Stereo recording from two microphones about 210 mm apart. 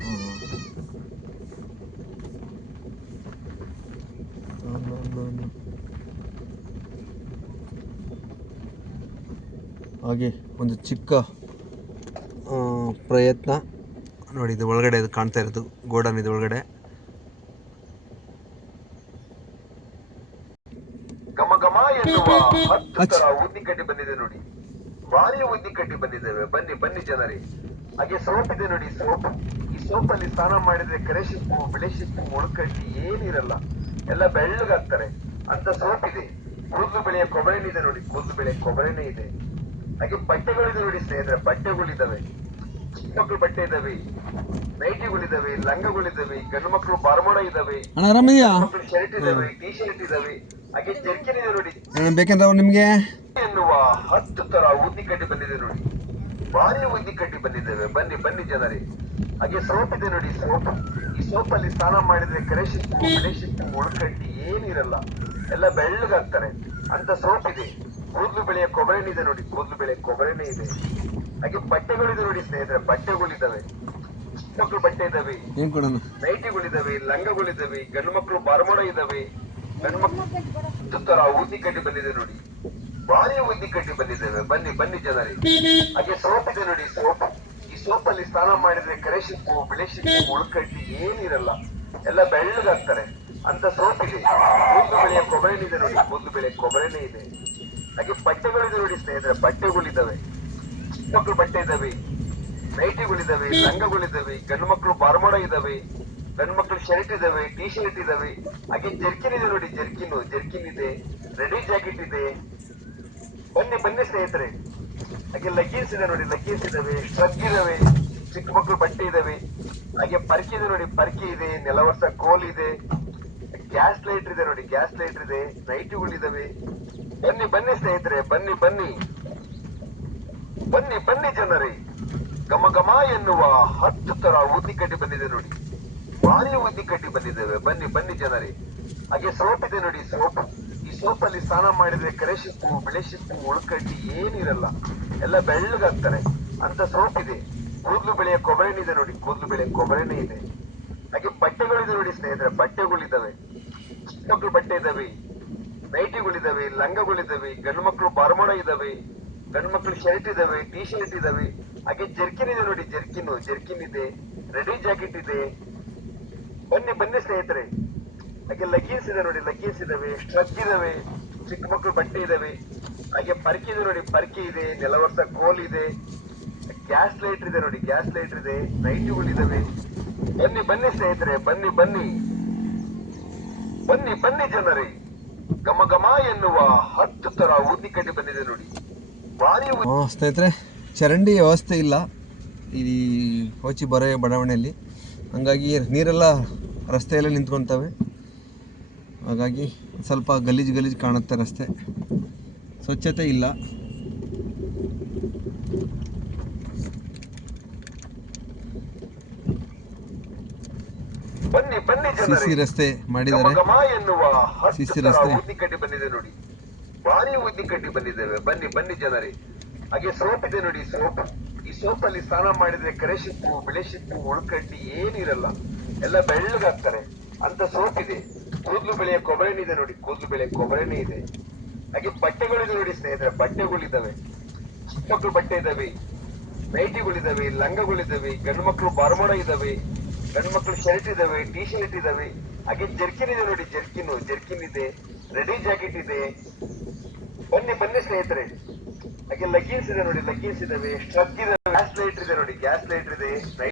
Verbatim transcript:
ಹಾಗೆ ಒಂದು ಚಿಕ್ಕ ಪ್ರಯತ್ನ ನೋಡಿ. ಇದು ಒಳಗಡೆ ಇದು ಕಾಣ್ತಾ ಇರೋದು ಗೋಡನ್. ಇದು ಒಳಗಡೆ ಘಮ ಘಮ ಎನ್ನುವ ಹತ್ತು ತರ ಉದ್ದಿ ಕಡ್ಡಿ ಬಂದಿದೆ ನೋಡಿ. ಭಾರಿ ಉದ್ದಿ ಕಡ್ಡಿ ಬಂದಿದ್ದೇವೆ. ಬನ್ನಿ ಬನ್ನಿ ಜನರೇ. ಹಾಗೆ ಸೋಪ್ ಇದೆ ನೋಡಿ. ಸೋಪ್, ಈ ಸೋಪಲ್ಲಿ ಸ್ನಾನ ಮಾಡಿದ್ರೆ ಕರೆ ಶಿಪ್ಪು, ಬೆಳೆ ಶಿಪ್ಪು, ಮುಳುಕಡ್ಡಿ ಏನಿರಲ್ಲ, ಎಲ್ಲ ಬೆಳ್ಳಗಾಗ್ತಾರೆ ಅಂತ ಸೋಪ್ ಇದೆ. ಕೂದಲು ಬೆಳೆಯ ಕೊಬ್ಬರಿ ಇದೆ ನೋಡಿ. ಕೂದಲು ಬೆಳೆಯ ಕೊಬ್ಬರಿನೇ ಇದೆ. ಹಾಗೆ ಬಟ್ಟೆಗಳಿದೆ ನೋಡಿ ಸ್ನೇಹಿತರೆ. ಬಟ್ಟೆಗಳಿದ್ದಾವೆ, ಚಿಕ್ಕ ಮಕ್ಕಳು ಬಟ್ಟೆ ಇದಾವೆ, ನೈಟಿಗಳಿದಾವೆ, ಲಂಗಗಳಿದಾವೆ, ಗಂಡು ಮಕ್ಕಳು ಬಾರ್ಮೋಡ ಇದಾವೆ, ಮಕ್ಕಳು ಶರ್ಟ್ ಇದಾವೆ, ಟಿ ಶರ್ಟ್ ಇದಾವೆ. ಹಾಗೆ ಜರ್ಕಿನ್ ಇದೆ ನೋಡಿ. ಬೇಕಂದ್ರೆ ನಿಮ್ಗೆ ಎನ್ನುವ ಹತ್ತು ತರ ಉದ್ದಿ ಕಡ್ಡಿ ಬಂದಿದೆ ನೋಡಿ. ಭಾರಿ ಉದ್ದಿ ಕಡ್ಡಿ ಬಂದಿದ್ದೇವೆ. ಬನ್ನಿ ಬನ್ನಿ ಜನರೇ. ಹಾಗೆ ಸೋಪ್ ಇದೆ ನೋಡಿ. ಸೋಪ್, ಈ ಸೋಪಲ್ಲಿ ಸ್ನಾನ ಮಾಡಿದ್ರೆ ಕರೆ ಶಿಪ್ಪು, ಬೆಳೆ ಶಿಪ್ಪು, ಮುಳುಕಡ್ಡಿ ಏನಿರಲ್ಲ, ಎಲ್ಲ ಬೆಳ್ಳಗಾಗ್ತಾರೆ ಅಂತ ಸೋಪ್ ಇದೆ. ಕೂದಲು ಬೆಳೆಯ ಕೊಬ್ಬರಿ ಇದೆ ನೋಡಿ. ಕೂದಲು ಬೆಳೆಯ ಕೊಬ್ಬರಿನೇ ಇದೆ. ಹಾಗೆ ಬಟ್ಟೆಗಳಿದೆ ನೋಡಿ ಸ್ನೇಹಿತರೆ. ಬಟ್ಟೆಗಳಿದ್ದಾವೆ, ಚಿಕ್ಕ ಮಕ್ಕಳು ಬಟ್ಟೆ ಇದಾವೆ, ನೈಟಿಗಳಿದಾವೆ, ಲಂಗಗಳಿದಾವೆ, ಗಂಡು ಮಕ್ಕಳು ಬಾರ್ಮೋಡ ಇದಾವೆ, ಗಂಡು ಮಕ್ಕಳು ಹತ್ತು ತರ ಉದ್ದಿ ಕಡ್ಡಿ ಬಂದಿದೆ ನೋಡಿ. ಭಾರಿ ಉದ್ದಿ ಕಡ್ಡಿ ಬಂದಿದ್ದೇವೆ. ಬನ್ನಿ ಬನ್ನಿ ಜನರೇ. ಹಾಗೆ ಸೋಪ್ ಇದೆ ನೋಡಿ. ಸೋಪ್, ಈ ಸೋಪಲ್ಲಿ ಸ್ನಾನ ಮಾಡಿದ್ರೆ ಕರೆ ಶಿಪ್ಪು, ಬೆಳೆ ಶಿಪ್ಪು, ಮುಳುಕಡ್ಡಿ ಏನಿರಲ್ಲ, ಎಲ್ಲ ಬೆಳ್ಳಗಾಗ್ತಾರೆ ಅಂತ ಸೋಪ್ ಇದೆ. ಕೂದಲು ಬೆಳೆಯ ಕೊಬ್ಬರಿ ಇದೆ ನೋಡಿ. ಕೂದಲು ಬೆಳೆಯ ಕೊಬ್ಬರಿನೇ ಇದೆ. ಹಾಗೆ ಬಟ್ಟೆಗಳಿದೆ ನೋಡಿ ಸ್ನೇಹಿತರೆ. ಬಟ್ಟೆಗಳಿದ್ದಾವೆ, ಚಿಕ್ಕ ಮಕ್ಕಳು ಬಟ್ಟೆ ಇದಾವೆ, ನೈಟಿಗಳಿದಾವೆ, ಲಂಗಗಳಿದಾವೆ, ಗಂಡು ಮಕ್ಕಳು ಬಾರ್ಮೋಡ ಇದಾವೆ, ಗಂಡು ಮಕ್ಕಳು ಶರ್ಟ್ ಇದಾವೆ, ಟಿ ಶರ್ಟ್ ಇದಾವೆ. ಹಾಗೆ ಜರ್ಕಿನ್ ಇದೆ ನೋಡಿ. ಜರ್ಕಿನ್ ಜರ್ಕಿನ್ ಇದೆ, ರೆಡಿ ಜಾಕೆಟ್ ಇದೆ. ಬನ್ನಿ ಬನ್ನಿ ಸ್ನೇಹಿತರೆ. ಹಾಗೆ ಲಗ್ಗಿನ್ಸ್ ಇದೆ ನೋಡಿ. ಲಗ್ಗಿನ್ಸ್ ಇದಾವೆ, ಸ್ಟ್ರಗ್ ಇದಾವೆ, ಚಿಕ್ಕ ಮಕ್ಕಳು ಬಟ್ಟೆ ಇದಾವೆ. ಹಾಗೆ ಪರ್ಕಿ ಇದೆ ನೋಡಿ. ಪರ್ಕಿ ಇದೆ, ನೆಲವರ್ಸ ಕೋಲ್ ಇದೆ, ಗ್ಯಾಸ್ ಲೈಟರ್ ಇದೆ ನೋಡಿ. ಗ್ಯಾಸ್ ಲೈಟರ್ ಇದೆ, ನೈಟಿಗಳಿದಾವೆ. ಬನ್ನಿ ಬನ್ನಿ ಸ್ನೇಹಿತರೆ. ಬನ್ನಿ ಬನ್ನಿ ಬನ್ನಿ ಬನ್ನಿ ಜನರೇ. ಘಮ ಘಮ ಎನ್ನುವ ಹತ್ತು ತರ ಉದ್ದಿ ಕಡ್ಡಿ ಬಂದಿದೆ ನೋಡಿ. ಭಾರಿ ಉದ್ದಿ ಕಡ್ಡಿ ಬಂದಿದ್ದೇವೆ. ಬನ್ನಿ ಬನ್ನಿ ಜನರೇ. ಹಾಗೆ ಸೋಪ್ ಇದೆ ನೋಡಿ. ಸೋಪ್, ಈ ಸೋಪಲ್ಲಿ ಸ್ನಾನ ಮಾಡಿದ್ರೆ ಕರೆ ಶಿಪ್ಪು, ಬೆಳೆ ಶಿಪ್ಪು, ಮುಳುಕಡ್ಡಿ ಏನಿರಲ್ಲ, ಎಲ್ಲ ಬೆಳ್ಳಗಾಗ್ತಾರೆ ಅಂತ ಸೋಪ್ ಇದೆ. ಕೂದಲು ಬೆಳೆಯ ಕೊಬ್ಬರಿ ಇದೆ ನೋಡಿ. ಕೂದಲು ಬೆಳೆಯ ಕೊಬ್ಬರಿನೇ ಇದೆ. ಹಾಗೆ ಬಟ್ಟೆಗಳಿದೆ ನೋಡಿ ಸ್ನೇಹಿತರೆ. ಬಟ್ಟೆಗಳಿದ್ದಾವೆ, ಚಿಕ್ಕ ಮಕ್ಕಳು ಬಟ್ಟೆ ಇದಾವೆ, ನೈಟಿಗಳಿದಾವೆ, ಲಂಗಗಳಿದಾವೆ, ಗಂಡು ಮಕ್ಕಳು ಬಾರ್ಮೋಡ ಇದಾವೆ, ಗಂಡು ಮಕ್ಕಳು ಶರ್ಟ್ ಇದಾವೆ, ಟಿ ಶರ್ಟ್ ಇದಾವೆ. ಹಾಗೆ ಜರ್ಕಿನ್ ಇದೆ ನೋಡಿ. ಜರ್ಕಿನ್ ಜರ್ಕಿನ್ ಇದೆ, ರೆಡಿ ಜಾಕೆಟ್ ಇದೆ. ಬನ್ನಿ ಬನ್ನಿ ಸ್ನೇಹಿತರೆ. ಹಾಗೆ ಲಗ್ಗಿನ್ಸ್ ಇದೆ ನೋಡಿ. ಲಗ್ಗಿನ್ಸ್ ಇದಾವೆ, ಸ್ಟ್ರಗ್ ಇದಾವೆ, ಚಿಕ್ಕ ಮಕ್ಕಳು ಬಟ್ಟೆ ಇದಾವೆ. ಹಾಗೆ ಪರ್ಕಿ ಇದೆ ನೋಡಿ. ಪರ್ಕಿ ಇದೆ, ನೆಲವರ್ಸ ಕೋಲ್ ಇದೆ, ಗ್ಯಾಸ್ ಲೈಟರ್ ಇದೆ ನೋಡಿ. ಗ್ಯಾಸ್ ಲೈಟರ್ ಇದೆ, ನೈಟಿಗಳಿದಾವೆ. ಬನ್ನಿ ಬನ್ನಿ ಸ್ನೇಹಿತರೆ. ಬನ್ನಿ ಬನ್ನಿ ಬನ್ನಿ ಬನ್ನಿ ಜನರೇ. ಘಮ ಘಮ ಎನ್ನುವ ಹತ್ತು ತರ ಉದ್ದಿ ಕಡ್ಡಿ ಬಂದಿದೆ ನೋಡಿ. ಭಾರಿ ಸ್ನೇಹಿತರೆ, ಚರಂಡಿ ವ್ಯವಸ್ಥೆ ಇಲ್ಲ ಈ ಹೋಚಿ ಬರೋ ಬಡಾವಣೆಯಲ್ಲಿ. ಹಂಗಾಗಿ ನೀರೆಲ್ಲ ರಸ್ತೆಯಲ್ಲೇ ನಿಂತ್ಕೊತವೆ. ಹಾಗಾಗಿ ಸ್ವಲ್ಪ ಗಲೀಜು ಗಲೀಜು ಕಾಣುತ್ತೆ ರಸ್ತೆ. ಸ್ವಚ್ಛತೆ ಇಲ್ಲ. ಬನ್ನಿ ಬನ್ನಿ ಸಿಸಿ ರಸ್ತೆ ಮಾಡಿದ್ದಾರೆ. ಸಿಸಿ ರಸ್ತೆ ಉದ್ದಿ ಕಡ್ಡಿ ಬಂದಿದೆ ನೋಡಿ. ಭಾರಿ ಉದ್ದಿ ಕಡ್ಡಿ ಬಂದಿದ್ದೇವೆ. ಬನ್ನಿ ಬನ್ನಿ ಜನರೇ. ಹಾಗೆ ಸೋಪ್ ಇದೆ ನೋಡಿ. ಸೋಪ್, ಈ ಸೋಪಲ್ಲಿ ಸ್ನಾನ ಮಾಡಿದ್ರೆ ಕರೆ ಶಿಪ್ಪು, ಬೆಳೆ ಶಿಪ್ಪು, ಮುಳುಕಡ್ಡಿ ಏನಿರಲ್ಲ, ಎಲ್ಲ ಬೆಳ್ಳಗಾಗ್ತಾರೆ ಅಂತ ಸೋಪ್ ಇದೆ. ಕೂದಲು ಬೆಳೆಯ ಕೊಬ್ಬರಿ ಇದೆ ನೋಡಿ. ಕೂದಲು ಬೆಳೆಯ ಕೊಬ್ಬರಿನೇ ಇದೆ. ಹಾಗೆ ಬಟ್ಟೆಗಳಿದೆ ನೋಡಿ ಸ್ನೇಹಿತರೆ. ಬಟ್ಟೆಗಳಿದ್ದಾವೆ, ಚಿಕ್ಕ ಮಕ್ಕಳು ಬಟ್ಟೆ ಇದಾವೆ, ನೈಟಿಗಳಿದಾವೆ, ಲಂಗಗಳಿದಾವೆ, ಗಂಡು ಮಕ್ಕಳು ಬಾರ್ಮೋಡ ಇದಾವೆ, ಗಂಡು ಮಕ್ಕಳು ಶರ್ಟ್ ಇದಾವೆ, ಟಿ ಶರ್ಟ್ ಇದಾವೆ. ಹಾಗೆ ಜರ್ಕಿನ್ ಇದೆ ನೋಡಿ. ಜರ್ಕಿನ್ ಜರ್ಕಿನ್ ಇದೆ, ರೆಡಿ ಜಾಕೆಟ್ ಇದೆ. ಬನ್ನಿ ಬನ್ನಿ ಸ್ನೇಹಿತರೆ. ಹಾಗೆ ಲಗ್ಗಿನ್ಸ್ ಇದೆ ನೋಡಿ. ಲಗ್ಗಿನ್ಸ್ ಇದಾವೆ, ಸ್ಟ್ರಗ್ ಇದಾವೆ, ಗ್ಯಾಸ್ ಲೈಟರ್ ಇದೆ ನೋಡಿ. ಗ್ಯಾಸ್ ಲೈಟರ್ ಇದೆ.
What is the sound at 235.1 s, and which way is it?
Speech, 40° left (ahead or behind).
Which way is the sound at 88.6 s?
45° left (ahead or behind).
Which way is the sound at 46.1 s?
45° left (ahead or behind).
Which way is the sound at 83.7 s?
50° left (ahead or behind).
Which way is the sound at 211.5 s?
50° left (ahead or behind).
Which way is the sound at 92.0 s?
45° left (ahead or behind).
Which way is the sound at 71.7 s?
50° left (ahead or behind).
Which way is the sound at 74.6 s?
45° left (ahead or behind).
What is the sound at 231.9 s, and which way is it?
Speech, 45° left (ahead or behind).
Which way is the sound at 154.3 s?
45° left (ahead or behind).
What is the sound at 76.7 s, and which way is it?
A man's voice, 50° left (ahead or behind).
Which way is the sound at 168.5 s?
45° left (ahead or behind).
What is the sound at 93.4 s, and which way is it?
Speech, 50° left (ahead or behind).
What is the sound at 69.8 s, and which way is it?
A man's voice, 45° left (ahead or behind).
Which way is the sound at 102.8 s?
45° left (ahead or behind).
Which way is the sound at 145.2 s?
50° left (ahead or behind).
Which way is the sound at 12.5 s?
15° left (ahead or behind).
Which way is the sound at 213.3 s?
50° left (ahead or behind).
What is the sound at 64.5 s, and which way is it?
Speech, 50° left (ahead or behind).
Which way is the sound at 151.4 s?
45° left (ahead or behind).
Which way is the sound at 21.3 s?
50° left (ahead or behind).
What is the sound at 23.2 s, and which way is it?
Speech, 45° left (ahead or behind).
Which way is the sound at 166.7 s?
45° left (ahead or behind).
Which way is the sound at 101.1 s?
45° left (ahead or behind).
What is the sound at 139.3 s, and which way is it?
Speech, 45° left (ahead or behind).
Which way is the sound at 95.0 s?
45° left (ahead or behind).